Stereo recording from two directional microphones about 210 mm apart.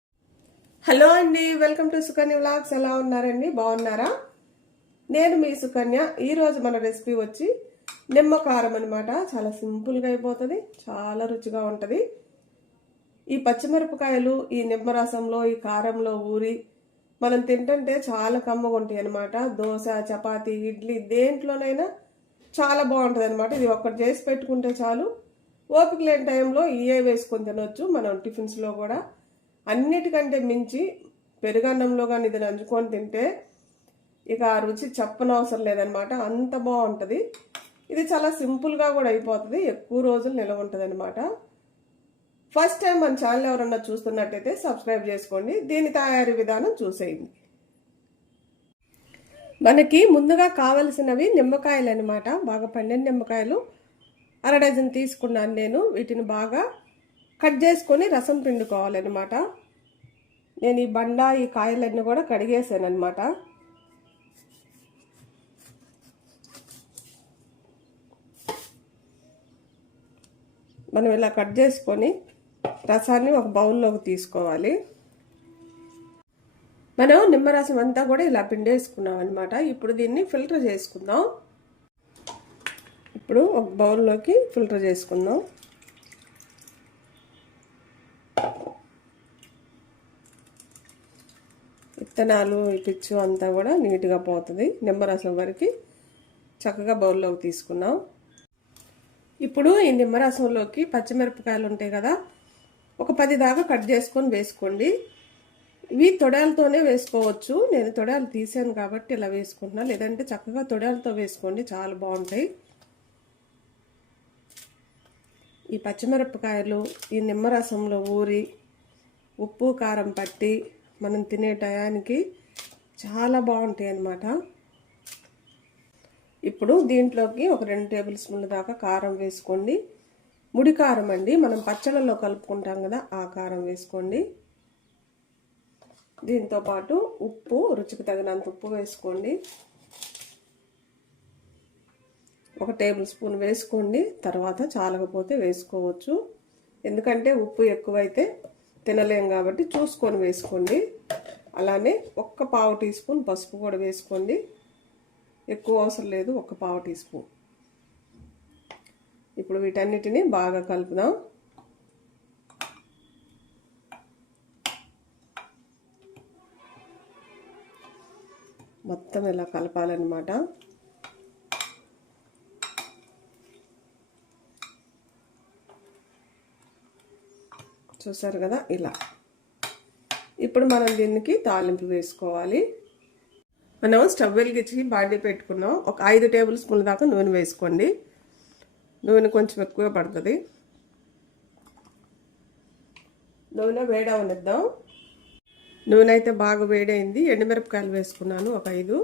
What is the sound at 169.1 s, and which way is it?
Speech, 40° left (ahead or behind).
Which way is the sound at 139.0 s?
45° left (ahead or behind).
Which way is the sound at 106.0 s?
45° left (ahead or behind).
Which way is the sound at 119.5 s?
45° left (ahead or behind).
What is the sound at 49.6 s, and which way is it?
A woman's voice, 45° left (ahead or behind).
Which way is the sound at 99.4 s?
50° left (ahead or behind).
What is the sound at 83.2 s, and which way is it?
A woman's voice, 45° left (ahead or behind).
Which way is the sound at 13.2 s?
30° left (ahead or behind).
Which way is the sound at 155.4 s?
50° left (ahead or behind).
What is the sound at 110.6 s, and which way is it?
A woman's voice, 45° left (ahead or behind).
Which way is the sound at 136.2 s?
45° left (ahead or behind).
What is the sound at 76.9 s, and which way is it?
A woman's voice, 50° left (ahead or behind).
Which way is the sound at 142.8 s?
45° left (ahead or behind).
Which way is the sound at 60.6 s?
35° left (ahead or behind).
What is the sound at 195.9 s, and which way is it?
A woman's voice, 55° left (ahead or behind).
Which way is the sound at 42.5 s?
30° left (ahead or behind).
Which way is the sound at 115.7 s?
45° left (ahead or behind).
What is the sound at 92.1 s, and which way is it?
Speech, 40° left (ahead or behind).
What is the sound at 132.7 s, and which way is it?
Speech, 45° left (ahead or behind).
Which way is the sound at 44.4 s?
30° left (ahead or behind).